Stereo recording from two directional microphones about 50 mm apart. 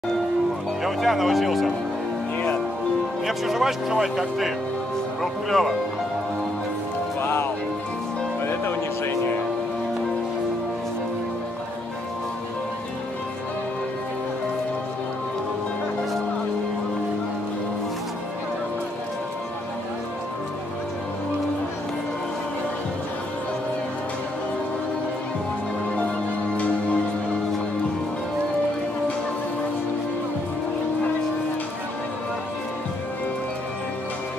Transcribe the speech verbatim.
Я у тебя научился? Нет. Мне всю жвачку жевать, как ты. Было клево. Вау. Вот это унижение.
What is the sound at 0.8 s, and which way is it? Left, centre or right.
Speech, centre.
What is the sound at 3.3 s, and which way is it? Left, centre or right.
Speech, centre.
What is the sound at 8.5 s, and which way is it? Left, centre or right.
Music, left.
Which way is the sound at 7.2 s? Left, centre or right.
Left.